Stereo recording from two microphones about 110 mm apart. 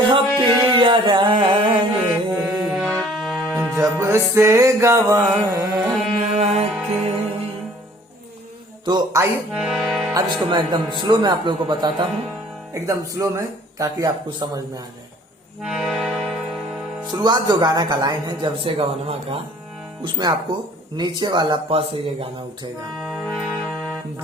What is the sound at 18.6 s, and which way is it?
Speech, 60° right (ahead or behind).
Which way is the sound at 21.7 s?
60° right (ahead or behind).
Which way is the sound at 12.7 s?
30° right (ahead or behind).